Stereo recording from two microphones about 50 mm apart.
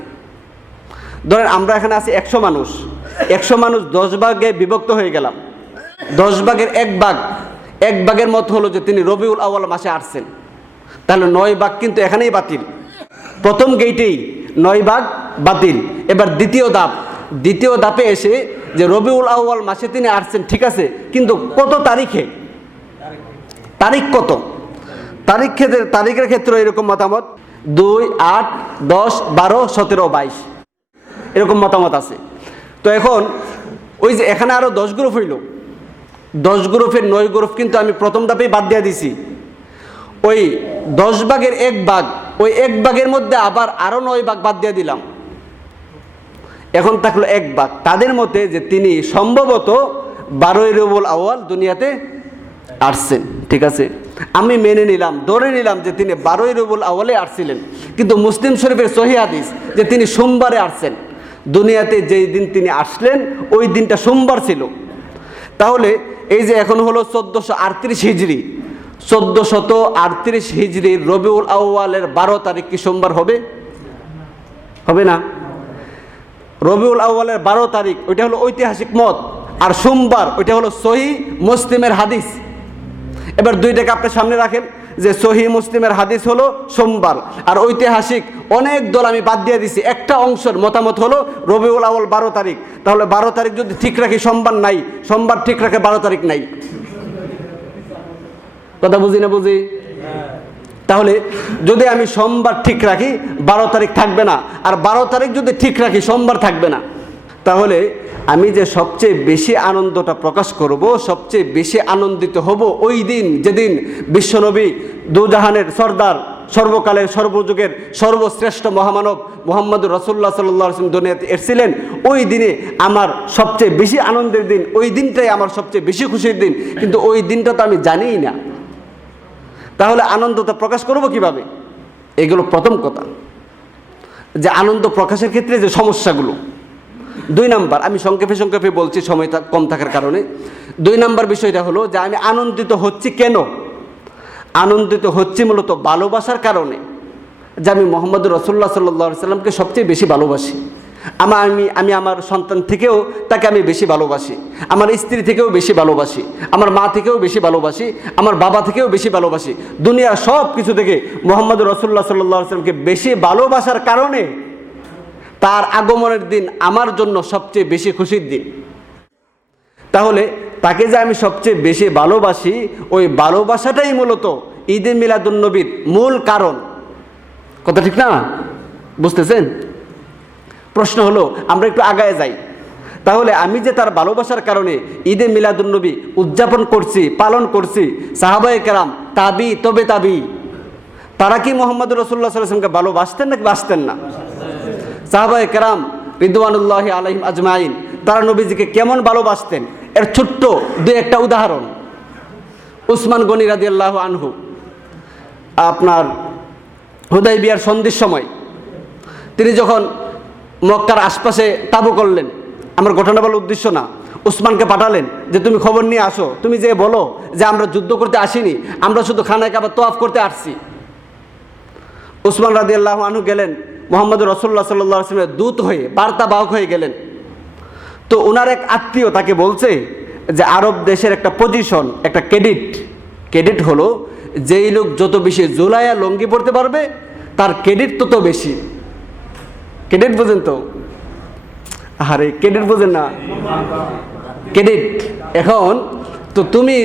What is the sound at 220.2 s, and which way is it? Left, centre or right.
A man's voice, centre.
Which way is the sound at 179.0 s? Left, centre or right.
Centre.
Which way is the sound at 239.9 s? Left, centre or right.
Centre.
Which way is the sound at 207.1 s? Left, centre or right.
Left.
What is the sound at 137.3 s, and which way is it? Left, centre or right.
A man's voice, left.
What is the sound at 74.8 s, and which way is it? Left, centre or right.
A man's voice, left.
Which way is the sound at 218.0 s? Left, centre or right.
Centre.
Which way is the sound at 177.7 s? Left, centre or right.
Centre.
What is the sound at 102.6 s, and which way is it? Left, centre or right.
A man's voice, centre.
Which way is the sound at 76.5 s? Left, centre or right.
Left.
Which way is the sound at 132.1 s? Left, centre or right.
Centre.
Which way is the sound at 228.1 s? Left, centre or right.
Centre.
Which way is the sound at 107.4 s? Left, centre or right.
Centre.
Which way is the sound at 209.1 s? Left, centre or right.
Centre.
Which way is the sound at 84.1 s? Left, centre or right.
Left.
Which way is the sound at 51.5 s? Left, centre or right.
Centre.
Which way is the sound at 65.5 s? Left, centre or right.
Centre.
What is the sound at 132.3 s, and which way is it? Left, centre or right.
A man's voice, centre.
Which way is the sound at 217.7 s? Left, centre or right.
Centre.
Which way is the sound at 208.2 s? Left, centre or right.
Left.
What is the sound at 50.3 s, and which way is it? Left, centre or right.
A man's voice, left.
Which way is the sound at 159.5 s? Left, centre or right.
Left.